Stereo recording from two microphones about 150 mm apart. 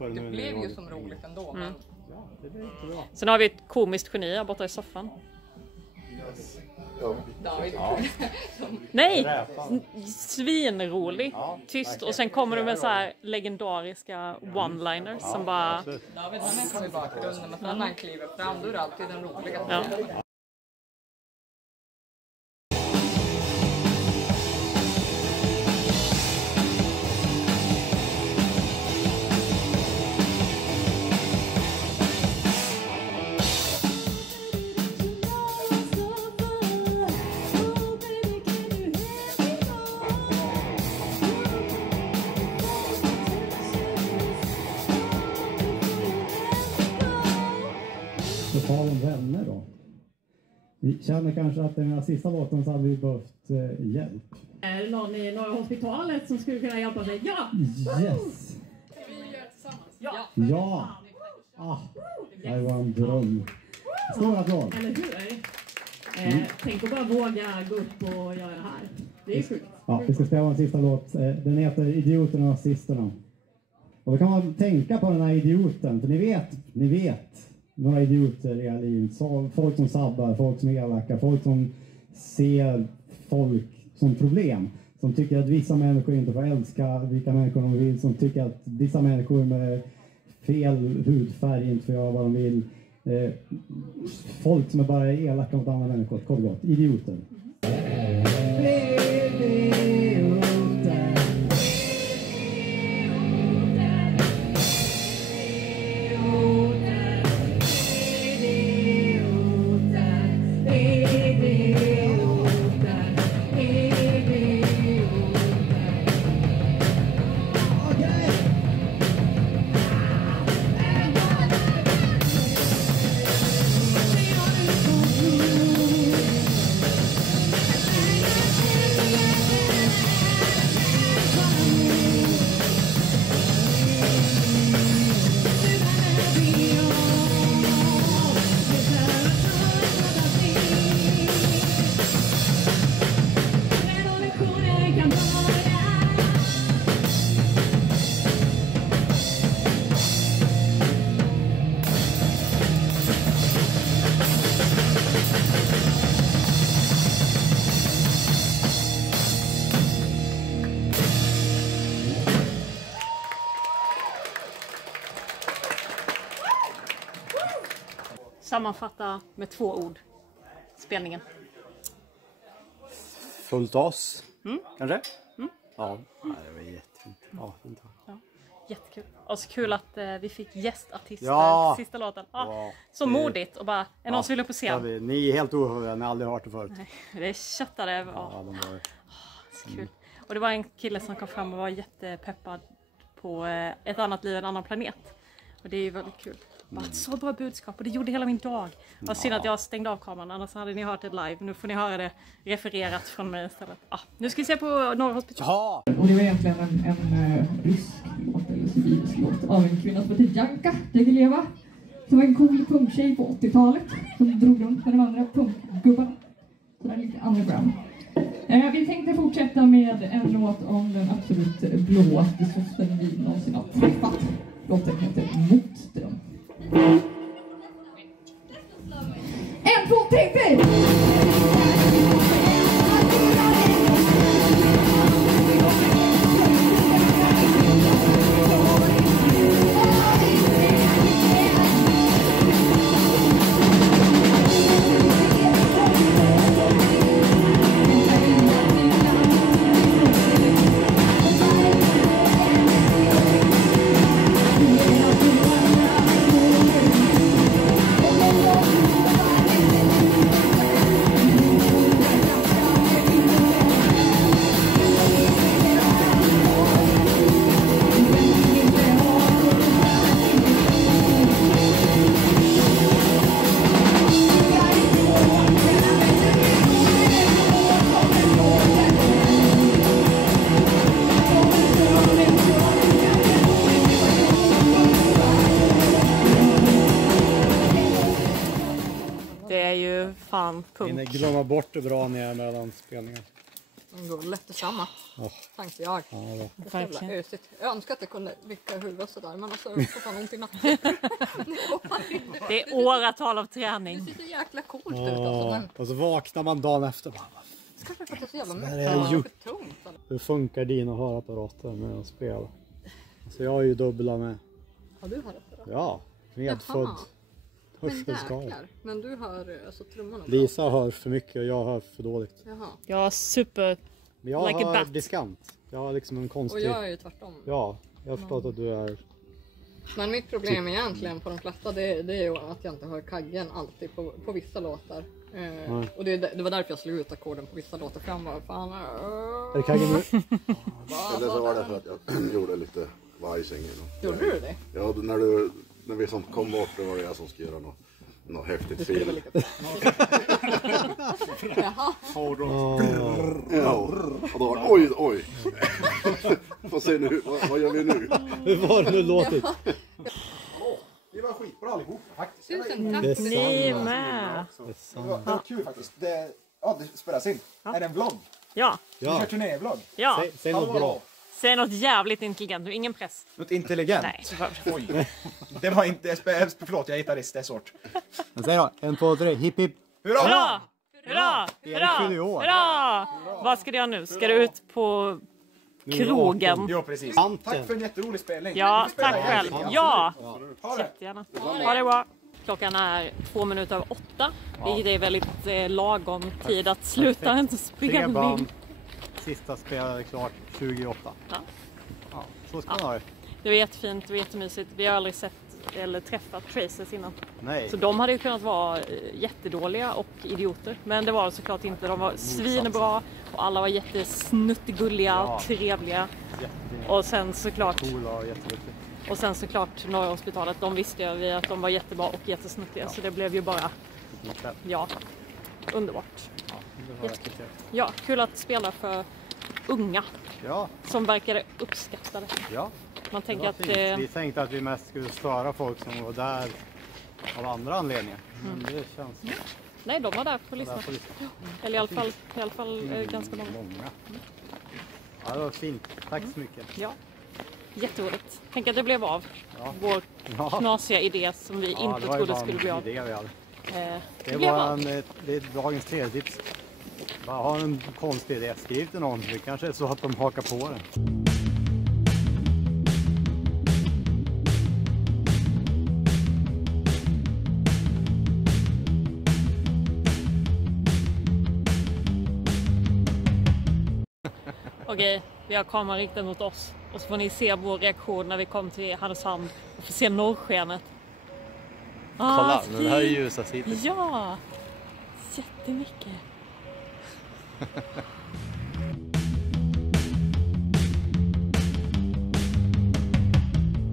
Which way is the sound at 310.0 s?
35° right (ahead or behind).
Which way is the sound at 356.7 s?
10° left (ahead or behind).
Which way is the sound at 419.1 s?
25° right (ahead or behind).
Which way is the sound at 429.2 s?
5° left (ahead or behind).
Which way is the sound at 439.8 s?
30° right (ahead or behind).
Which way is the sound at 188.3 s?
30° right (ahead or behind).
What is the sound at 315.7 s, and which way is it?
Speech, 30° right (ahead or behind).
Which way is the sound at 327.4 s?
20° right (ahead or behind).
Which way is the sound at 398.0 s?
15° left (ahead or behind).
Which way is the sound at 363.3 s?
20° left (ahead or behind).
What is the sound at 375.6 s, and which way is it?
Speech, centre (ahead or behind).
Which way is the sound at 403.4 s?
30° right (ahead or behind).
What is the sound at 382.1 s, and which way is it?
Speech, 30° right (ahead or behind).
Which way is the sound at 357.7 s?
55° right (ahead or behind).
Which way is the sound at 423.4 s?
15° right (ahead or behind).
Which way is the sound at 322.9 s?
85° right.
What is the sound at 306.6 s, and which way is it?
Speech, 30° right (ahead or behind).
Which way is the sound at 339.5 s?
30° right (ahead or behind).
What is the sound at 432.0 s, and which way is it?
Speech, 20° right (ahead or behind).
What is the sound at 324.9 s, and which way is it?
Speech, 25° right (ahead or behind).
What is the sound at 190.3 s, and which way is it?
Speech, 5° left (ahead or behind).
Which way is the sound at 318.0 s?
5° left (ahead or behind).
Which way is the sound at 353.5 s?
20° right (ahead or behind).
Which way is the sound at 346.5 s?
50° left (ahead or behind).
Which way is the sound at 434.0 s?
15° left (ahead or behind).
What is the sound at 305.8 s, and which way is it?
Speech, 80° right.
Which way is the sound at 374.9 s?
50° right (ahead or behind).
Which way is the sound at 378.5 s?
35° right (ahead or behind).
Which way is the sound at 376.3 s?
Centre (ahead or behind).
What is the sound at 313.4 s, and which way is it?
Speech, 25° right (ahead or behind).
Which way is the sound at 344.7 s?
10° left (ahead or behind).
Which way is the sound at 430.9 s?
30° right (ahead or behind).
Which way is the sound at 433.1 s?
35° right (ahead or behind).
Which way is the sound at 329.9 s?
5° left (ahead or behind).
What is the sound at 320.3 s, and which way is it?
Speech, 35° right (ahead or behind).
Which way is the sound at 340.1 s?
50° right (ahead or behind).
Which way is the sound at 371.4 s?
10° left (ahead or behind).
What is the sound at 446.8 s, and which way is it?
Speech, 25° right (ahead or behind).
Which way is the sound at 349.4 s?
50° right (ahead or behind).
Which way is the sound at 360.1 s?
55° right (ahead or behind).